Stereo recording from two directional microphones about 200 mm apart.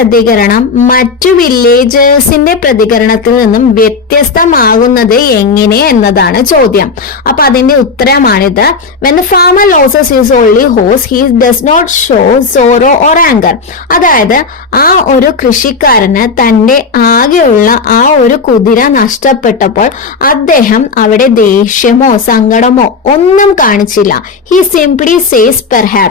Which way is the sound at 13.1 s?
45° left (ahead or behind).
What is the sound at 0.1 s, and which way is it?
A woman's voice, 45° left (ahead or behind).